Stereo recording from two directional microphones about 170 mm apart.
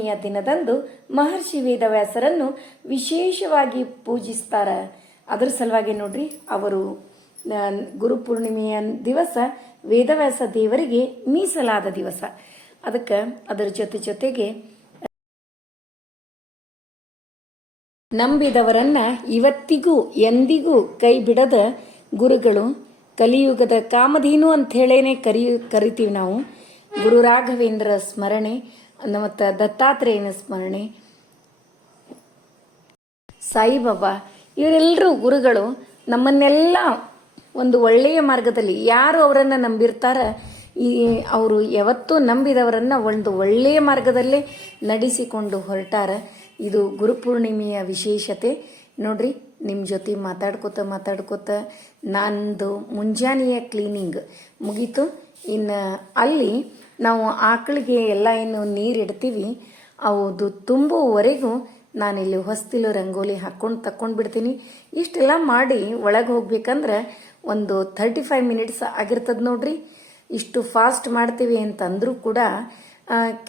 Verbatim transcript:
ದಿನದಂದು ಮಹರ್ಷಿ ವೇದವ್ಯಾಸರನ್ನು ವಿಶೇಷವಾಗಿ ಪೂಜಿಸ್ತಾರೆ. ಅದರ ಸಲುವಾಗಿ ನೋಡ್ರಿ, ಅವರು ಗುರುಪೂರ್ಣಿಮೆಯ ದಿವಸ ವೇದವ್ಯಾಸ ದೇವರಿಗೆ ಮೀಸಲಾದ ದಿವಸ. ಅದಕ್ಕೆ ಅದರ ಜೊತೆ ಜೊತೆಗೆ ನಂಬಿದವರನ್ನ ಇವತ್ತಿಗೂ ಎಂದಿಗೂ ಕೈ ಬಿಡದ ಗುರುಗಳು, ಕಲಿಯುಗದ ಕಾಮಧೇನು ಅಂತ ಹೇಳೇನೆ ಕರಿ ಕರಿತೀವಿ ನಾವು. ಗುರು ರಾಘವೇಂದ್ರ ಸ್ಮರಣೆ ಮತ್ತು ದತ್ತಾತ್ರೇಯನ ಸ್ಮರಣೆ, ಸಾಯಿಬಾಬಾ, ಇವರೆಲ್ಲರೂ ಗುರುಗಳು ನಮ್ಮನ್ನೆಲ್ಲ ಒಂದು ಒಳ್ಳೆಯ ಮಾರ್ಗದಲ್ಲಿ, ಯಾರು ಅವರನ್ನು ನಂಬಿರ್ತಾರ ಈ ಅವರು ಯಾವತ್ತೂ ನಂಬಿದವರನ್ನು ಒಂದು ಒಳ್ಳೆಯ ಮಾರ್ಗದಲ್ಲೇ ನಡೆಸಿಕೊಂಡು ಹೊರಟಾರ. ಇದು ಗುರುಪೂರ್ಣಿಮೆಯ ವಿಶೇಷತೆ ನೋಡ್ರಿ. ನಿಮ್ಮ ಜೊತೆ ಮಾತಾಡ್ಕೋತ ಮಾತಾಡ್ಕೋತ ನಂದು ಮುಂಜಾನೆಯ ಕ್ಲೀನಿಂಗ್ ಮುಗೀತು. ಇನ್ನು ಅಲ್ಲಿ ನಾವು ಆಕಳಿಗೆ ಎಲ್ಲ ಏನು ನೀರು ಇಡ್ತೀವಿ, ಅದು ತುಂಬುವವರೆಗೂ ನಾನಿಲ್ಲಿ ಹೊಸ್ತಿಲು ರಂಗೋಲಿ ಹಾಕ್ಕೊಂಡು ತಕ್ಕೊಂಡು ಬಿಡ್ತೀನಿ. ಇಷ್ಟೆಲ್ಲ ಮಾಡಿ ಒಳಗೆ ಹೋಗ್ಬೇಕಂದ್ರೆ ಒಂದು ಥರ್ಟಿ ಫೈವ್ ಮಿನಿಟ್ಸ್ ಆಗಿರ್ತದೆ ನೋಡ್ರಿ. ಇಷ್ಟು ಫಾಸ್ಟ್ ಮಾಡ್ತೀವಿ ಅಂತಂದರೂ ಕೂಡ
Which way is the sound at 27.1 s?
30° left (ahead or behind).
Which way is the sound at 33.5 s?
15° left (ahead or behind).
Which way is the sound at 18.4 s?
35° left (ahead or behind).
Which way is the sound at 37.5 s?
25° left (ahead or behind).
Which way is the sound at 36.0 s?
15° left (ahead or behind).